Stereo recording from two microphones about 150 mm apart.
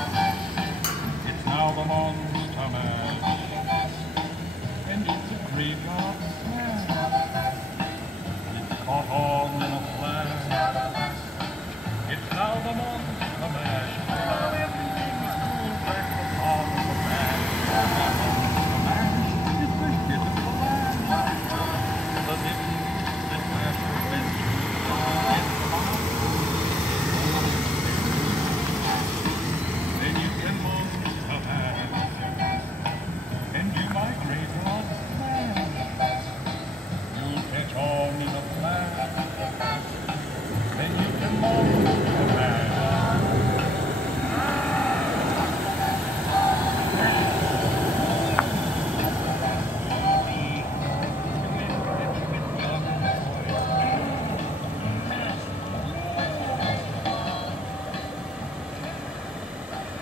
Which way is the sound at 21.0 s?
10° left (ahead or behind).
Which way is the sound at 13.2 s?
5° left (ahead or behind).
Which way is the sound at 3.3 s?
35° right (ahead or behind).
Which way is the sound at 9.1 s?
5° right (ahead or behind).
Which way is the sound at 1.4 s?
30° right (ahead or behind).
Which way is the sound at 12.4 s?
Centre (ahead or behind).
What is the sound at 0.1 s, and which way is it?
Music, centre (ahead or behind).